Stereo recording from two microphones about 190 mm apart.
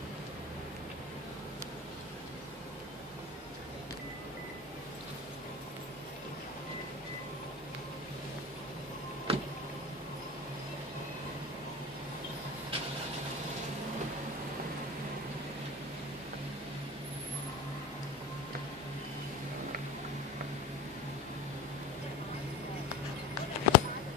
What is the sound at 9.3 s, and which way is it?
Vehicle, 30° right (ahead or behind).